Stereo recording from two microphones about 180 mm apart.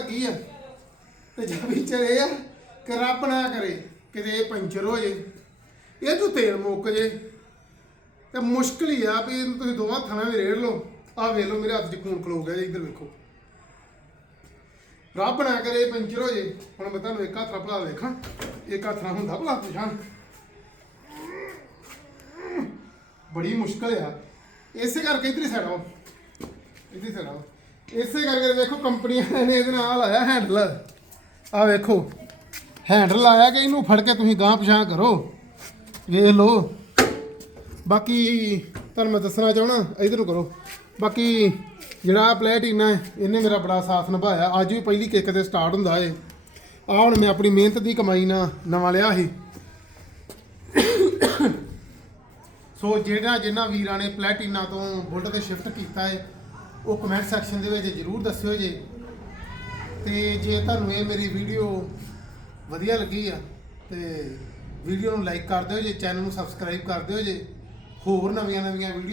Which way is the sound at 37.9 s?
45° right (ahead or behind).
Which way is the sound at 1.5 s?
5° left (ahead or behind).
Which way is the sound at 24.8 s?
Centre (ahead or behind).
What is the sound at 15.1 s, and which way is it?
A man's voice, centre (ahead or behind).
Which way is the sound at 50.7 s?
10° right (ahead or behind).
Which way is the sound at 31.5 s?
10° right (ahead or behind).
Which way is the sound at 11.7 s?
Centre (ahead or behind).